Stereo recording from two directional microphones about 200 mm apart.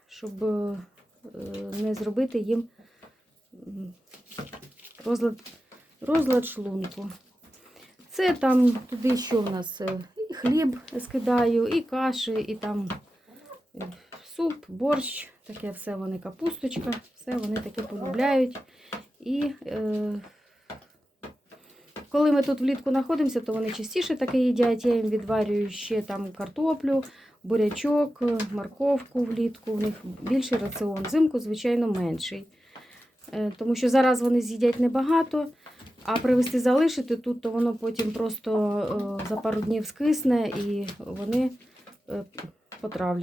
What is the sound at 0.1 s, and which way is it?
Speech, centre (ahead or behind).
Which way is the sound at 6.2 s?
10° right (ahead or behind).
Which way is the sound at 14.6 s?
5° right (ahead or behind).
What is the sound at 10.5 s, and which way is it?
Speech, 15° right (ahead or behind).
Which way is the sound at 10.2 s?
20° right (ahead or behind).